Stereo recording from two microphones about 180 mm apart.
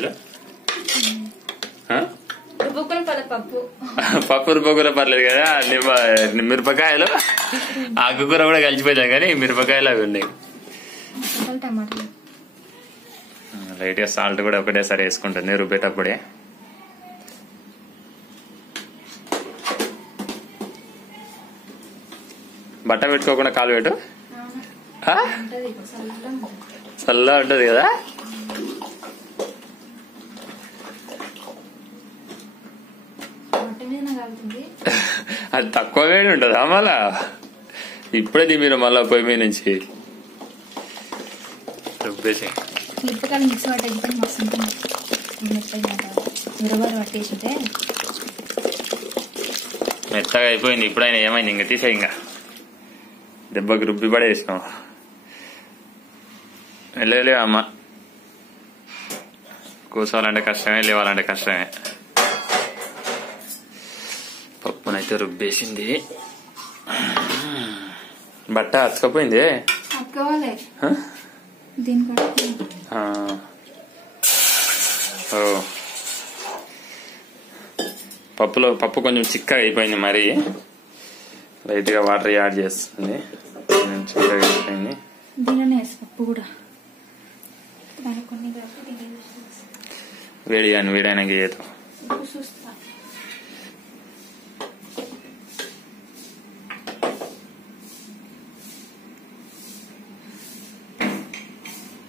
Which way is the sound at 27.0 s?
20° left (ahead or behind).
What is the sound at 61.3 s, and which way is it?
Speech, 5° left (ahead or behind).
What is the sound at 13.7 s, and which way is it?
A man's voice, 5° left (ahead or behind).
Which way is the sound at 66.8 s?
15° left (ahead or behind).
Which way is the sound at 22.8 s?
15° left (ahead or behind).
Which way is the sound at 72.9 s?
5° left (ahead or behind).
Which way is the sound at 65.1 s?
10° left (ahead or behind).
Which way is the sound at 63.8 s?
20° left (ahead or behind).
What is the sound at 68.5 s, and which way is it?
A woman's voice, 15° left (ahead or behind).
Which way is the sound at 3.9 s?
10° left (ahead or behind).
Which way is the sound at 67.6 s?
Centre (ahead or behind).